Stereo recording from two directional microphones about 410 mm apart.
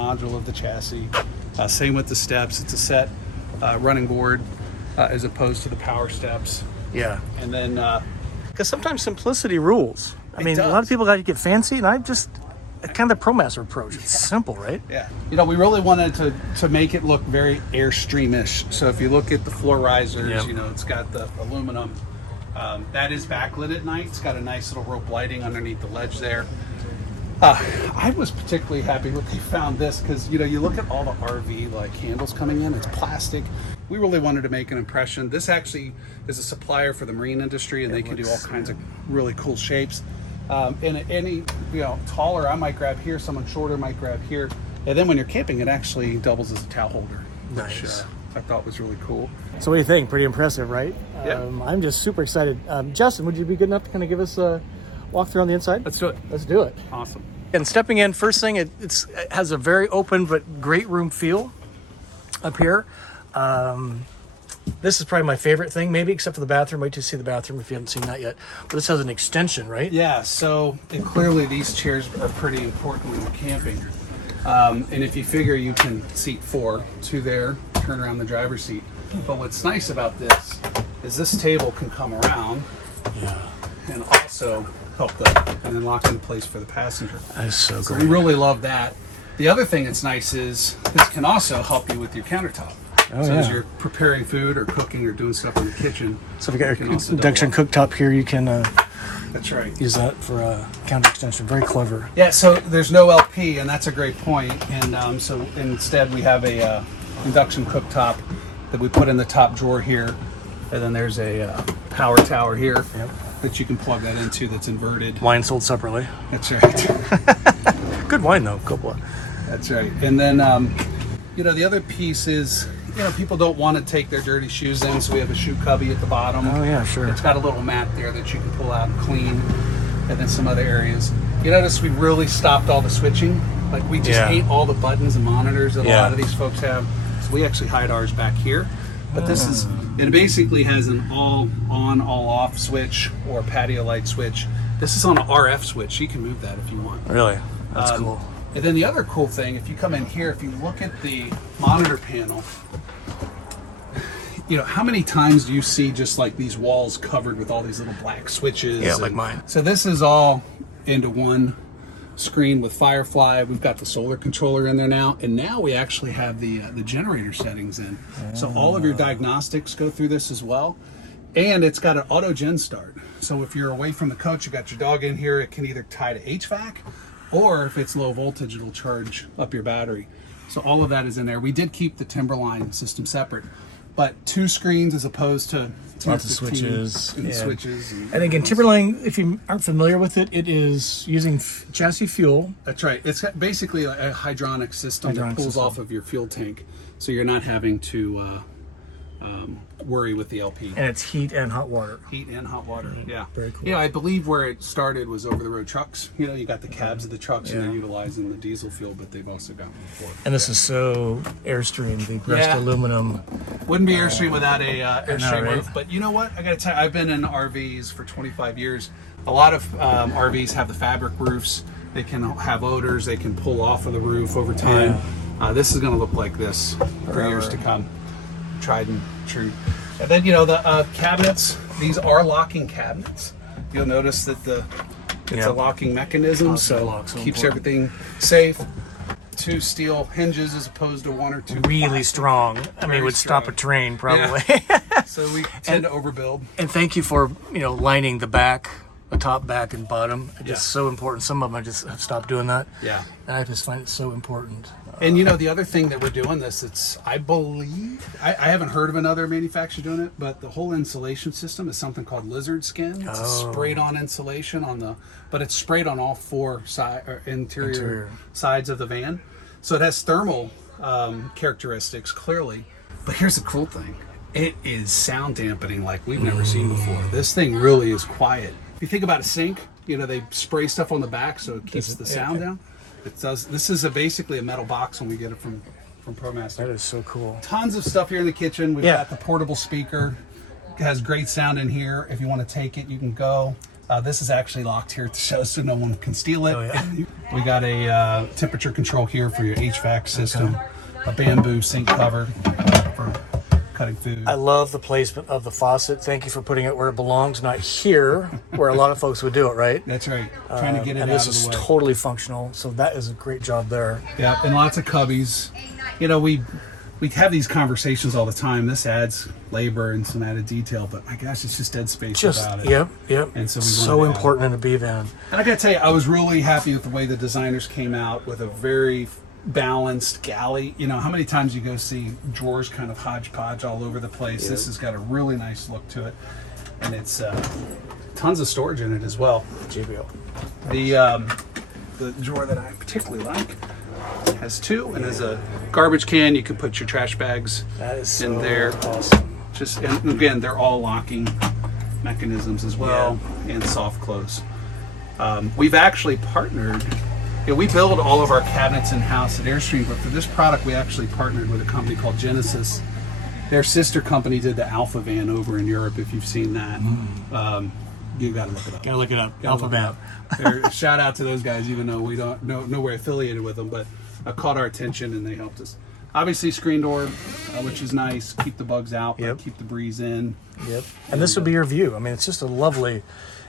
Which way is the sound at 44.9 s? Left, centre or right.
Centre.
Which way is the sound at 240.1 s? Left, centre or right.
Left.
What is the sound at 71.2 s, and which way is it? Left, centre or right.
Speech, centre.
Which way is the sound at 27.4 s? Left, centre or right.
Centre.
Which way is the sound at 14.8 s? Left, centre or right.
Centre.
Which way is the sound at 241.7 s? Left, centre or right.
Centre.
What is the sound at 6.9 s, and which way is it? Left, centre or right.
Speech, centre.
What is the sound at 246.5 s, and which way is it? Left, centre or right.
Speech, centre.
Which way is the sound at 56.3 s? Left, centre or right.
Centre.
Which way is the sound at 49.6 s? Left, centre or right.
Centre.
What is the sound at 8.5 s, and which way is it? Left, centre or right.
Speech, centre.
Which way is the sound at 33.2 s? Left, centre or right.
Centre.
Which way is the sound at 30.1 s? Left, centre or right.
Centre.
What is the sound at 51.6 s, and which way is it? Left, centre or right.
Speech, centre.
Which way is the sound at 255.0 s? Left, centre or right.
Left.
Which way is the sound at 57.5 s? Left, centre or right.
Centre.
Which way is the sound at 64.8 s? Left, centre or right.
Centre.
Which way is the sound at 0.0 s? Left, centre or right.
Centre.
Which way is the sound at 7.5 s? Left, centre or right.
Centre.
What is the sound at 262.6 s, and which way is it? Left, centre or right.
Speech, centre.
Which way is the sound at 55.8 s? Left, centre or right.
Centre.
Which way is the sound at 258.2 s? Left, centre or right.
Centre.